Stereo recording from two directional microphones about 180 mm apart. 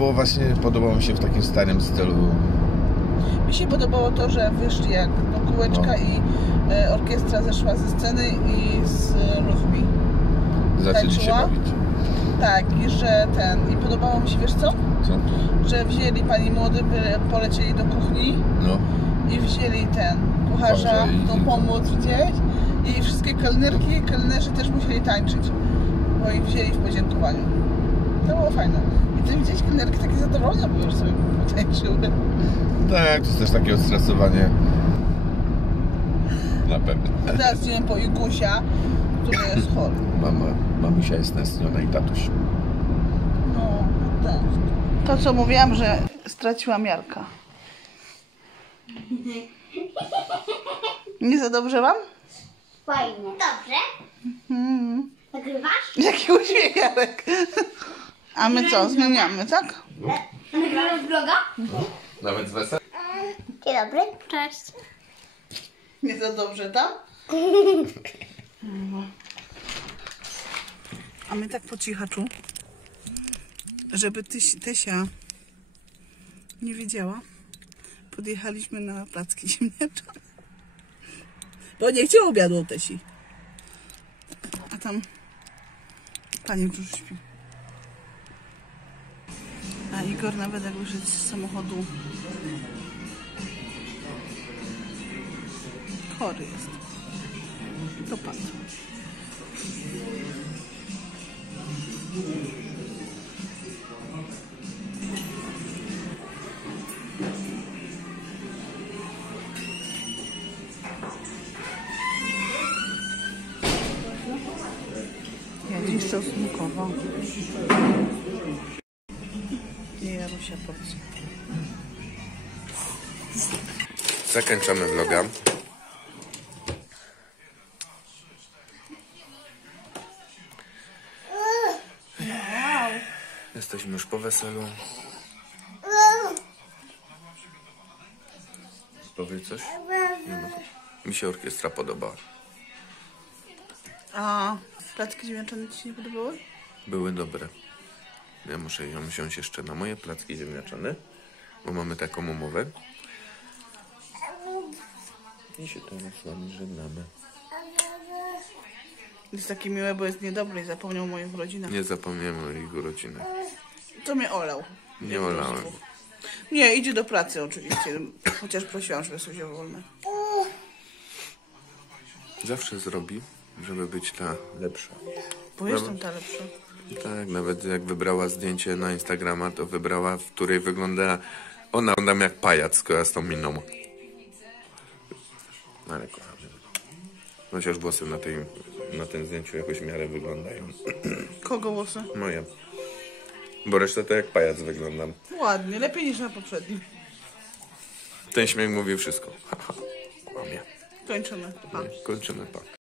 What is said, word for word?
Bo właśnie podobało mi się w takim starym stylu. Mi się podobało to, że wyszli jak do kółeczka no. i e, orkiestra zeszła ze sceny i z ludźmi zaczęli się bawić. Tak, i że ten, i podobało mi się, wiesz co? Co? Że wzięli pani młody, polecieli do kuchni no. i wzięli ten kucharza, tą pomóc, widziałeś? I wszystkie kelnerki i kelnerzy też musieli tańczyć, bo ich wzięli w podziękowaniu. To było fajne. I ty widziałeś, kelnerki takie zadowolone były, już sobie potańczyły. Tak, to jest też takie odstresowanie. Na pewno. Teraz idziemy po Igusia, który jest chory. Mama, mamusia jest stęskniona i tatuś. No, tak. To co mówiłam, że straciłam Jarka. Nie za dobrze wam? Fajnie. Dobrze. Hmm. Nagrywasz? Jaki uśmiech, Jarek. A my co, zmieniamy, tak? Nagrywasz vloga? No. Nawet z wesel? Dzień dobry. Cześć. Nie za dobrze, tak? A my tak po cichaczu, żeby tyś, Tesia nie wiedziała, podjechaliśmy na placki ziemniaczane. Bo nie chciał obiadu Tesi. A tam pani już śpi. A Igor nawet jak wyszedł z samochodu, chory jest. To padł. Jadziś czosnkowa. I Jarusia porcja. Zakończamy vloga. Jesteśmy już po weselu. Powiedz coś? Nie ma. Mi się orkiestra podoba. A placki ziemniaczane ci się nie podobały? Były dobre. Ja muszę ją wziąć jeszcze na moje placki ziemniaczane, bo mamy taką umowę. I się teraz z wami żegnamy. Jest takie miłe, bo jest niedobry i zapomniał o moich urodzinach. Nie zapomniałem o moich urodzinach. To mnie olał. Nie olałem. Nie, idzie do pracy oczywiście. Chociaż prosiłam, żeby sobie wziął wolne. Zawsze zrobi, żeby być ta lepsza. Bo jestem ta lepsza. Tak, nawet jak wybrała zdjęcie na Instagrama, to wybrała, w której wygląda ona wygląda jak pajac z tą miną. Ale kochamy. Chociaż włosy na, tej, na tym zdjęciu jakoś w miarę wyglądają. Kogo włosy? Moje. Bo reszta to jak pajac wyglądam. Ładnie, lepiej niż na poprzednim. Ten śmiech mówi wszystko. Kłamie. Kończymy. Pa. Kończymy, pa.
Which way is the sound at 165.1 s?
10° left (ahead or behind).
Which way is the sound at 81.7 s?
45° right (ahead or behind).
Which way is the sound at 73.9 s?
15° right (ahead or behind).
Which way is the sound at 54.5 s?
Centre (ahead or behind).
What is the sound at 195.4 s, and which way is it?
A woman's voice, 30° right (ahead or behind).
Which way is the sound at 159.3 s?
20° right (ahead or behind).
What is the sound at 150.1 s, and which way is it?
Speech, 10° right (ahead or behind).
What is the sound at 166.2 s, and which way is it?
A woman's voice, 25° right (ahead or behind).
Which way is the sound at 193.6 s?
5° right (ahead or behind).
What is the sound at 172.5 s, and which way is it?
Speech, 5° left (ahead or behind).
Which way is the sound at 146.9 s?
5° left (ahead or behind).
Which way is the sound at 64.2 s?
5° right (ahead or behind).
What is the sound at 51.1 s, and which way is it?
Speech, 5° right (ahead or behind).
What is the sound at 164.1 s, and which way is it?
A man's voice, 25° right (ahead or behind).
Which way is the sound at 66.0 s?
80° right.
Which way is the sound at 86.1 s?
25° right (ahead or behind).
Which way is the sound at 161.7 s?
5° left (ahead or behind).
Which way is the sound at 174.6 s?
15° right (ahead or behind).